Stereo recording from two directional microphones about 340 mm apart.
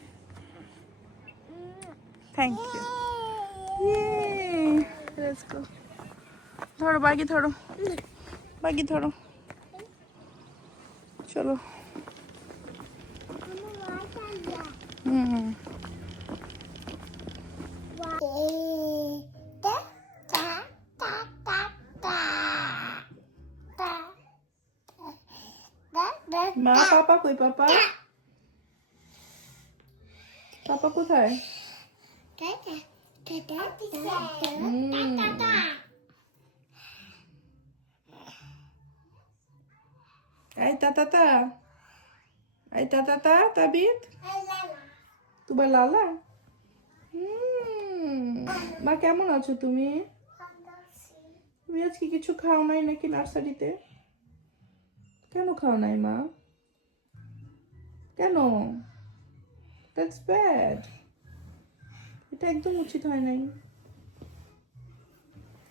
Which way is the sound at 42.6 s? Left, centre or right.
Right.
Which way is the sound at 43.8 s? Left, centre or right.
Right.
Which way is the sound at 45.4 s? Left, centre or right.
Right.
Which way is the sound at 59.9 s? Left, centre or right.
Right.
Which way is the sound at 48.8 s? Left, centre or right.
Right.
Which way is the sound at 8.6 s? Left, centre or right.
Centre.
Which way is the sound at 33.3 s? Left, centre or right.
Centre.